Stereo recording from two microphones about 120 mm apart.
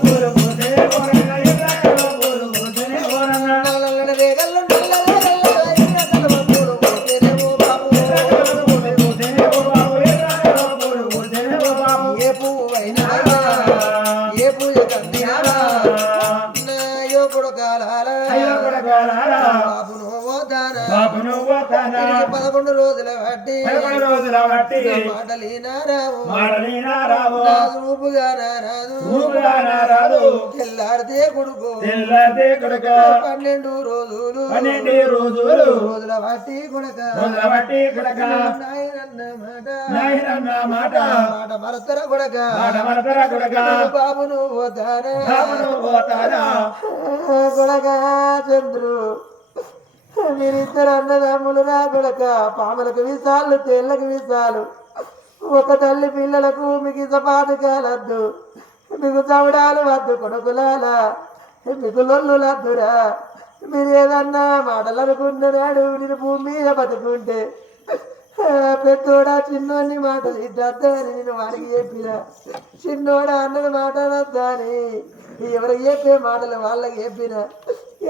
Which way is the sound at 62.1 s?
40° left (ahead or behind).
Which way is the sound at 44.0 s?
45° left (ahead or behind).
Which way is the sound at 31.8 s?
15° left (ahead or behind).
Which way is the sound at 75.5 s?
40° left (ahead or behind).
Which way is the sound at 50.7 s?
40° left (ahead or behind).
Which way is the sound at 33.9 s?
40° left (ahead or behind).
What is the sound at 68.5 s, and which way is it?
Speech, 50° left (ahead or behind).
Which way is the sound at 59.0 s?
45° left (ahead or behind).